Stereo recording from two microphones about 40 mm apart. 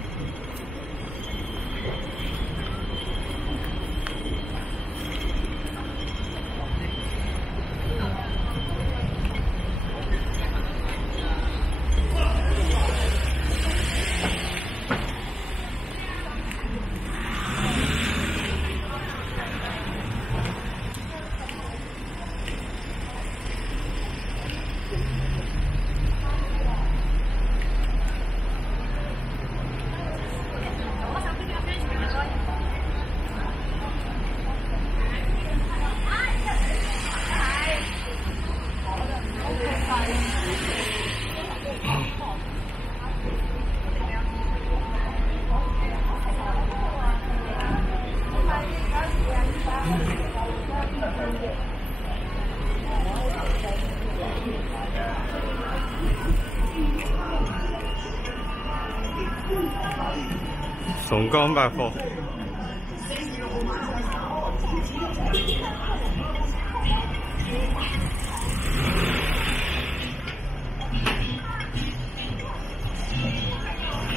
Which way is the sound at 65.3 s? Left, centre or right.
Left.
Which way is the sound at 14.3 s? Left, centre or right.
Right.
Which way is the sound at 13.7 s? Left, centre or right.
Centre.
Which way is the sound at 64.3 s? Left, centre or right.
Left.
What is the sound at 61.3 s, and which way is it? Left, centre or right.
A man's voice, left.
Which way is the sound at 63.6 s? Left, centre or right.
Left.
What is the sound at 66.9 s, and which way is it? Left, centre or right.
Music, left.